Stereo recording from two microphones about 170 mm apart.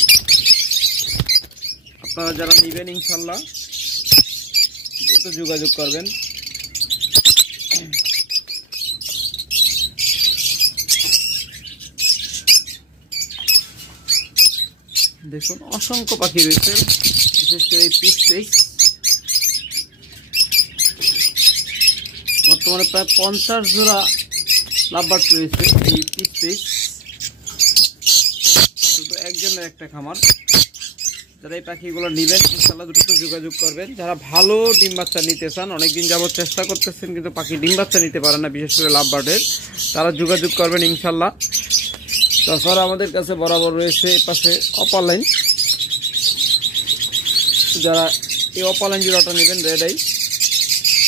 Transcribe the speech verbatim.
আপনারা যারা নেবেন ইনশাআল্লাহ দ্রুত যোগাযোগ করবেন। দেখুন অসংখ্য পাখি রয়েছে, বিশেষ করে এই পিস পিস বর্তমানে প্রায় পঞ্চাশ জোড়া লাভবার্ড রয়েছে। এই পিস পিস শুধু একজনের একটা খামার। যারা এই পাখিগুলো নেবেন ইনশাআল্লাহ দ্রুত যোগাযোগ করবেন। যারা ভালো ডিম বাচ্চা নিতে চান, অনেকদিন যাবত চেষ্টা করতেছেন কিন্তু পাখি ডিম বাচ্চা নিতে পারে না, বিশেষ করে লাভবার্ডের, তারা যোগাযোগ করবেন ইনশাআল্লাহ। তাছাড়া আমাদের কাছে বরাবর রয়েছে এই পাশে অপালাইন। যারা এই অপালাইন জোড়াটা নেবেন রেড আই,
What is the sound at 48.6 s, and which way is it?
Speech, 5° right (ahead or behind).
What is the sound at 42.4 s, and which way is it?
Speech, 10° left (ahead or behind).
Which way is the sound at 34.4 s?
10° left (ahead or behind).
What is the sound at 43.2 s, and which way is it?
Speech, 30° left (ahead or behind).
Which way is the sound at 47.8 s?
20° right (ahead or behind).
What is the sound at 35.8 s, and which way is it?
Speech, 10° left (ahead or behind).